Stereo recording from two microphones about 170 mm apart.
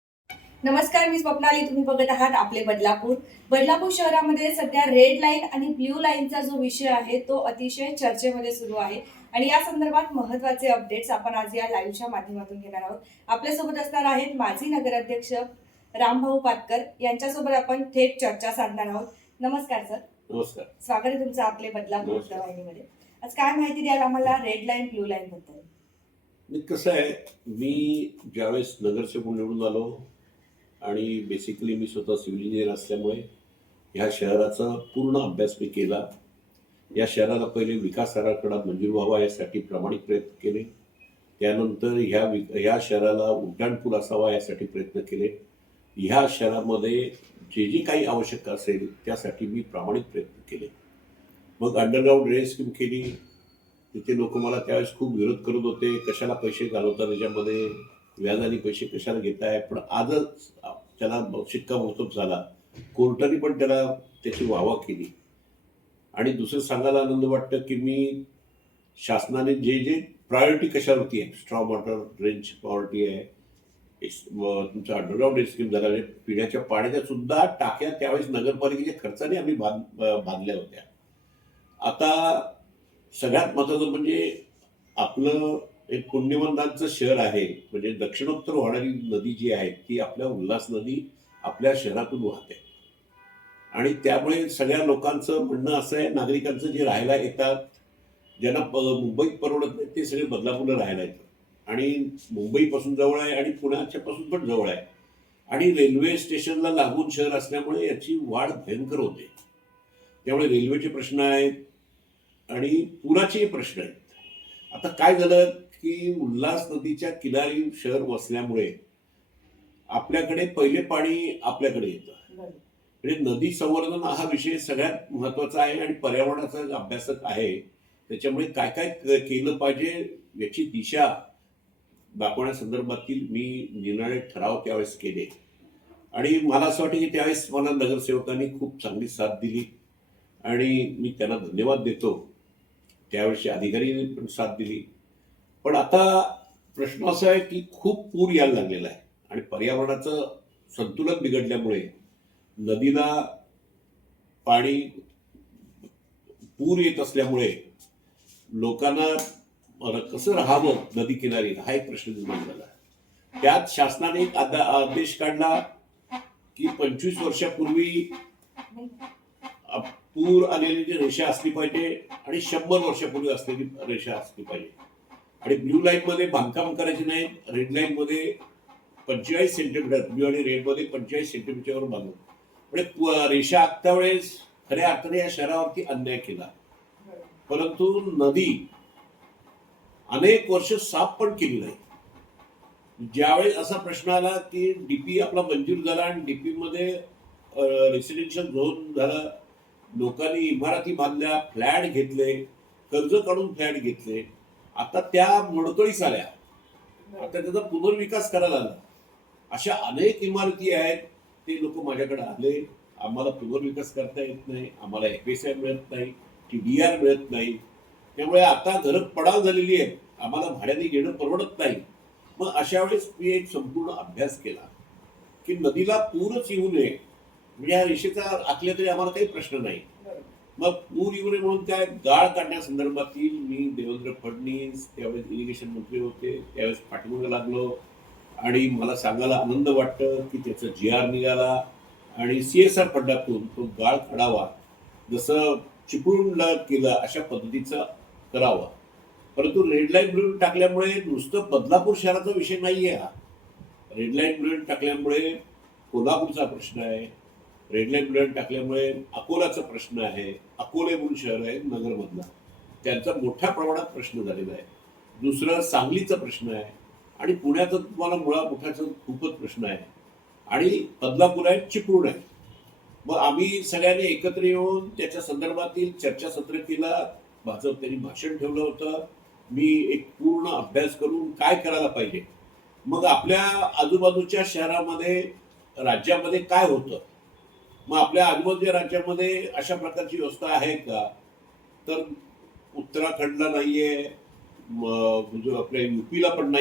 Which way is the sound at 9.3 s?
15° left (ahead or behind).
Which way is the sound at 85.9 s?
20° right (ahead or behind).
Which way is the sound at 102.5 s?
15° right (ahead or behind).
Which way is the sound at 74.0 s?
15° right (ahead or behind).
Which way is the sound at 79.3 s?
20° right (ahead or behind).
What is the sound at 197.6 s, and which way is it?
Speech, 20° right (ahead or behind).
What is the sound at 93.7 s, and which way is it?
A man's voice, 20° right (ahead or behind).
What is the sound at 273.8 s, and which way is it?
A man's voice, 15° right (ahead or behind).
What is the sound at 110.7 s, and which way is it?
A man's voice, 15° right (ahead or behind).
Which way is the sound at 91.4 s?
20° right (ahead or behind).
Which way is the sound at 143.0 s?
15° right (ahead or behind).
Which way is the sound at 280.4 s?
20° right (ahead or behind).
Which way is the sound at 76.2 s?
15° right (ahead or behind).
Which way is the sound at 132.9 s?
15° right (ahead or behind).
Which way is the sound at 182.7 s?
15° right (ahead or behind).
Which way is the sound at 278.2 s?
15° right (ahead or behind).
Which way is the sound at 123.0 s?
15° right (ahead or behind).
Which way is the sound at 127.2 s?
15° right (ahead or behind).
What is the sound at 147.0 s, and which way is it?
Speech, 20° right (ahead or behind).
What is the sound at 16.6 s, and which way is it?
A woman's voice, 15° left (ahead or behind).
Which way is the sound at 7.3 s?
15° left (ahead or behind).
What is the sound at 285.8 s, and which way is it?
A man's voice, 15° right (ahead or behind).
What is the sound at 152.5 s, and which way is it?
Speech, 15° right (ahead or behind).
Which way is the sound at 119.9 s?
15° right (ahead or behind).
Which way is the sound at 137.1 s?
20° right (ahead or behind).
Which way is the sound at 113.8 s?
10° right (ahead or behind).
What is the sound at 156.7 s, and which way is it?
Speech, 15° right (ahead or behind).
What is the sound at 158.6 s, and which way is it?
Speech, 20° right (ahead or behind).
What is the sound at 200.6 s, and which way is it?
Speech, 15° right (ahead or behind).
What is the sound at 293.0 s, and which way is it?
A man's voice, 15° right (ahead or behind).